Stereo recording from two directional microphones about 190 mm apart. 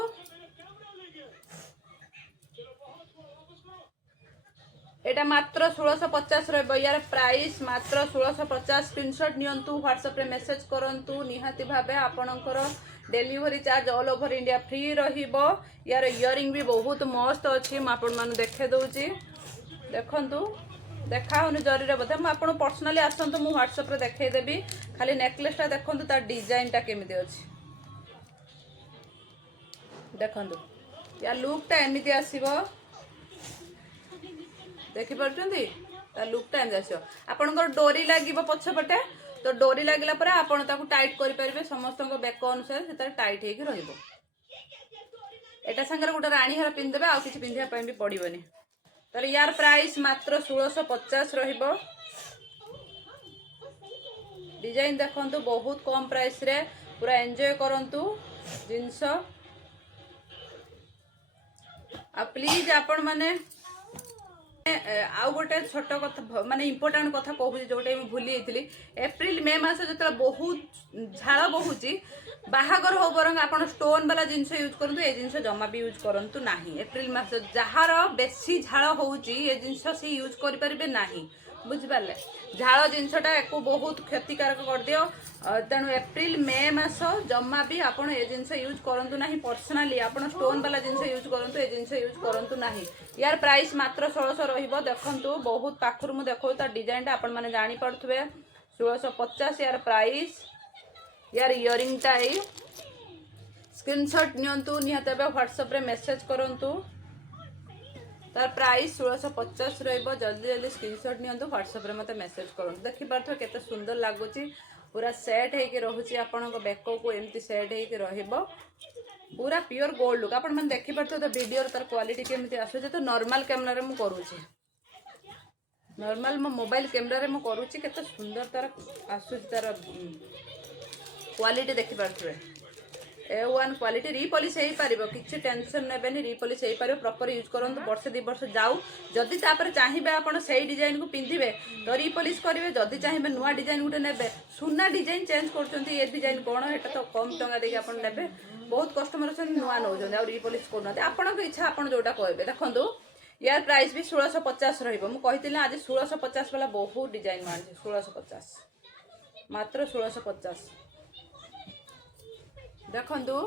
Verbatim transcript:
एटा मात्र षोलश पचास रहिबो यार प्राइस मात्र षोलश पचास स्क्रीनशॉट नियंतु व्हाट्सएप रे मेसेज करंतु निहाती भाबे आपणकर delivery charge all over India free रहिबो। यार इयरिंग भी बहुत मस्त अछि म आपन मान देखे दउची देखंतु देखा होनी जरी रे बोधे म आपन पर्सनली आसंतु मु व्हाट्सएप रे देखे देबी खाली नेकलेस ता देखंतु तार डिजाइन ता केमिति अछि देखंतु या लुक ता एमिति आसीबो देखि परछंती ता लुक ता एमिति आसीबो आपनकर डोरी लागिबो पछपटे तो डोरी लागला पर आपण ताकू टाइट करि परिबे समस्त को बेक अनुसार सेता टाइट हेकि रहिबो। एटा संगर गुटा रानी हरा पिन देबे आ किछि पिंधिया पय भी पड़िबोनी तर यार प्राइस मात्र षोलश पचास रहिबो। डिजाइन देखंतु बहुत कम प्राइस रे पूरा एन्जॉय करंतु जिंस आ प्लीज आपण माने आउ गोटे छोट कथा माने इंपोर्टेंट कथा कहूँ जोटे मुझे भूली जाइली एप्रिल मे मास जो बहुत झाड़ बहुची बाहागर हो बरंग आपण स्टोन वाला जिनस यूज करूँ ये जिनस जमा भी यूज करूँ ना एप्रिल मास जार बेसी झाड़ होची ये जिनस से यूज करें ना बुझिपारे झाड़ जिनसटा एक बहुत क्षतिकारक कर दियो तेणु एप्रिल मे मास जमा भी आपड़ ये जिनस यूज करूँ ना पर्सनाली आपड़ स्टोन वाला जिनस यूज करूँ ये जिनस यूज करूँ ना यार प्राइस मात्र षोलश रहिबो। देखंतु बहुत पाखर मु देखो तार डिजाइन टा आपण माने जानि पड़थुबे षोलश पचास यार प्राइस यार इयरिंग टा ए स्क्रीनशॉट नियंतु निहाते व्हाट्सएप रे मेसेज करंतु तार प्राइस षोलश पचास रहिबो जल्दी जल्दी स्क्रीनशॉट नियंतु व्हाट्सएप रे मते मेसेज करंतु देखि पारथो केते सुंदर लागुची पूरा सेट हेकि रहुची आपनको बेको को एमती सेट हेकि रहिबो पूरा प्योर गोल्ड लुक आपण मन देखि पारथो तो वीडियो तार क्वालिटी केमती आसुचे तो नॉर्मल कैमरा रे मु करूची नॉर्मल मो मोबाइल कैमरा रे मु करूची केते सुंदर तार आसुची तार क्वालिटी देखि पारथो ए वन क्वालिटी रिपॉलिश हो पारिबो किछि टेंशन नेबेनी रिपॉलिश हो पारिबो प्रॉपर यूज करंतु वर्ष दि वर्ष जाऊ जदि तापर चाहिबे आपण सेही डिजाइन को पिंधिबे तो रिपॉलिश करिवे जदि चाहिबे नुवा डिजाइन गुटे नेबे सुना डिजाइन चेंज करचंती ए डिजाइन कोन एटा तो कम टंगा देके आपण नेबे बहुत कस्टमर से नुआ नौ जंदे और रिपॉलिश करना आपन को इच्छा आपण जोटा कहबे देखंतु यार प्राइस भी षोलश पचास रहिबो मु कहितिले आज षोलश पचास वाला बहुत डिजाइन मानछि षोलश पचास मात्र षोलश पचास देखंतु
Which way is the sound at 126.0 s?
10° left (ahead or behind).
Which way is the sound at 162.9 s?
15° left (ahead or behind).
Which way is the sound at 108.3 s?
15° left (ahead or behind).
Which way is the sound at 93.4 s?
10° left (ahead or behind).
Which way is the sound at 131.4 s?
10° left (ahead or behind).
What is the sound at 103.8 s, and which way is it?
A woman's voice, 15° left (ahead or behind).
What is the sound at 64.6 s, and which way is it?
A woman's voice, 10° left (ahead or behind).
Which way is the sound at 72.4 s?
10° left (ahead or behind).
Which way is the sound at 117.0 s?
10° left (ahead or behind).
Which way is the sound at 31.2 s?
10° left (ahead or behind).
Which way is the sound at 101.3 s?
10° left (ahead or behind).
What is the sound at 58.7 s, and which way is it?
A woman's voice, 10° left (ahead or behind).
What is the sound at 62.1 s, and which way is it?
A woman's voice, 10° left (ahead or behind).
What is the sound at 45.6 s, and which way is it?
Speech, 10° left (ahead or behind).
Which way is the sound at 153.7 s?
10° left (ahead or behind).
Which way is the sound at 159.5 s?
10° left (ahead or behind).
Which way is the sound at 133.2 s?
10° left (ahead or behind).